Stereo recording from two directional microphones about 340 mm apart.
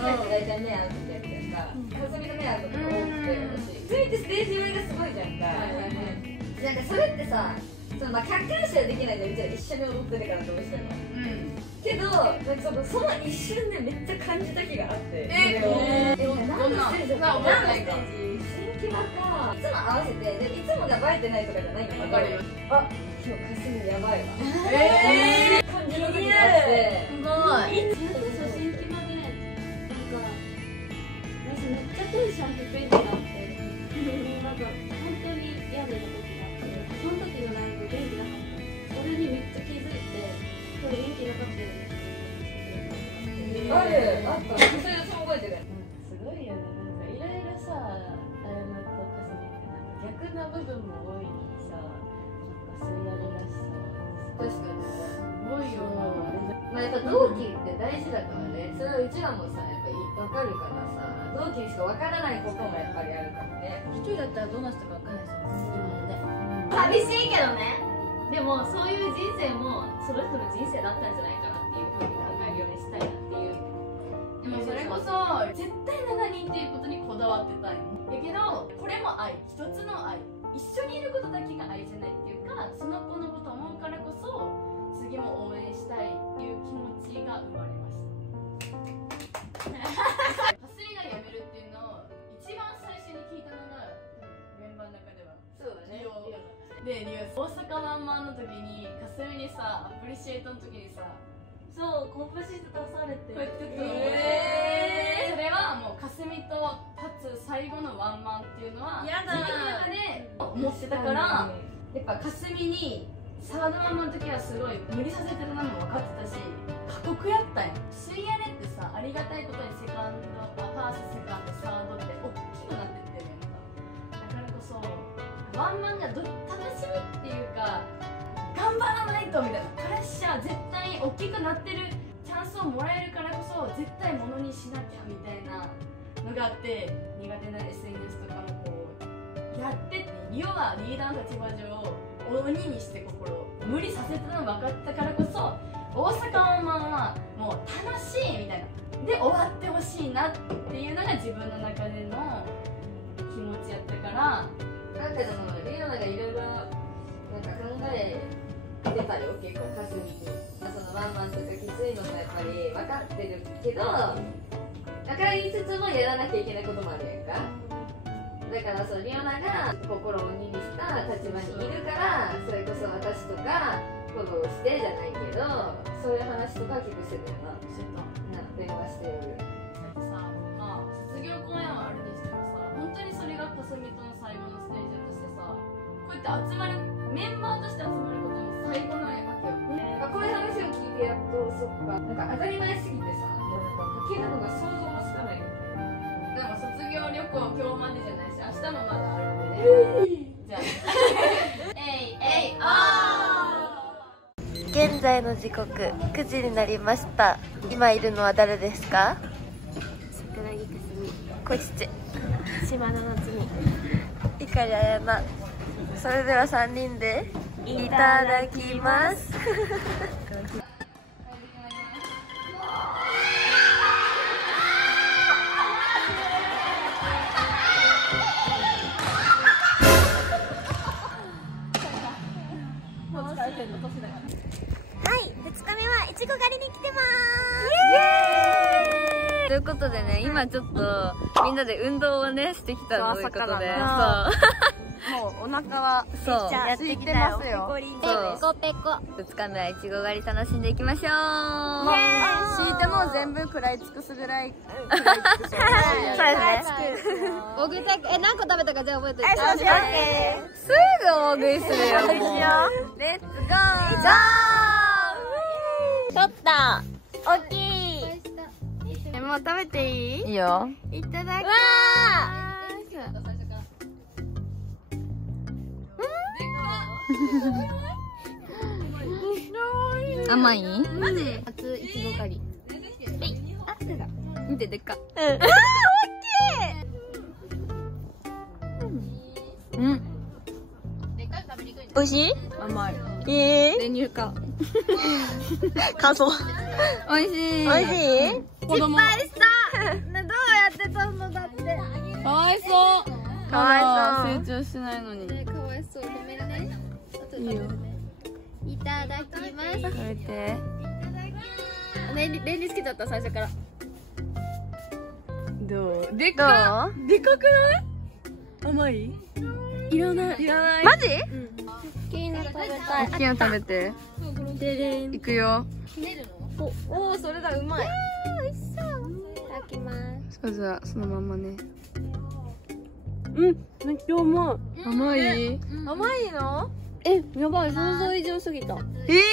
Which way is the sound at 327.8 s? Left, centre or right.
Centre.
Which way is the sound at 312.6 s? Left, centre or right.
Centre.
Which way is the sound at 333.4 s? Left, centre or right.
Centre.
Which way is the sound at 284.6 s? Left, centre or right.
Centre.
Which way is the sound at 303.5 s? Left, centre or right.
Centre.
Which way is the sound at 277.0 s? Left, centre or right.
Centre.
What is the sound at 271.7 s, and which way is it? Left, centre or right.
Baby cry, centre.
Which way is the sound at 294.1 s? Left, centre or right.
Centre.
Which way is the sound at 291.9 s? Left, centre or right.
Centre.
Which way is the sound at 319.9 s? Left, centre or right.
Centre.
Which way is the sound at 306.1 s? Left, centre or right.
Centre.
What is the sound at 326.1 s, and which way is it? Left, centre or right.
Music, centre.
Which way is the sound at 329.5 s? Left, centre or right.
Centre.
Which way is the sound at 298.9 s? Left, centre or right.
Centre.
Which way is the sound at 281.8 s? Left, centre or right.
Centre.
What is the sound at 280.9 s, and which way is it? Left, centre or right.
Music, centre.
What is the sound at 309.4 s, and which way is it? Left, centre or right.
Speech, centre.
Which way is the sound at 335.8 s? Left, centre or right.
Centre.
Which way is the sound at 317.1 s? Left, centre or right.
Right.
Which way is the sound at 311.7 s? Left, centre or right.
Centre.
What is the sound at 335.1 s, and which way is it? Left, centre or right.
Speech, left.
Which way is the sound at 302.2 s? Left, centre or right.
Centre.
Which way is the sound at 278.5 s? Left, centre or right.
Centre.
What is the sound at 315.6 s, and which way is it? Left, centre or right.
Speech, right.